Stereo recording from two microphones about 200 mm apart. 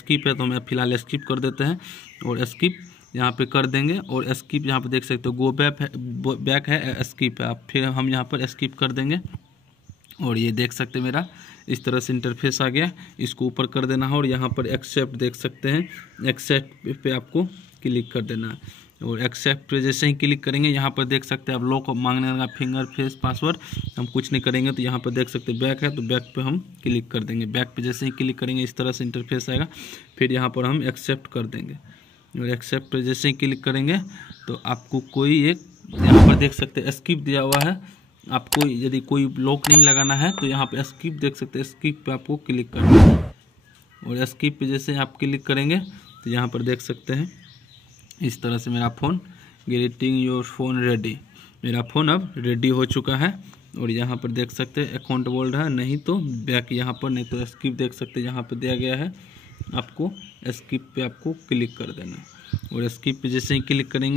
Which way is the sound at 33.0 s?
10° right (ahead or behind).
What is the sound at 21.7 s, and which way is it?
Speech, 5° left (ahead or behind).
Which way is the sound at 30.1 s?
40° left (ahead or behind).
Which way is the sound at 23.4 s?
35° left (ahead or behind).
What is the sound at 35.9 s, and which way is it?
Speech, centre (ahead or behind).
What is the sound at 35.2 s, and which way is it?
Speech, 15° right (ahead or behind).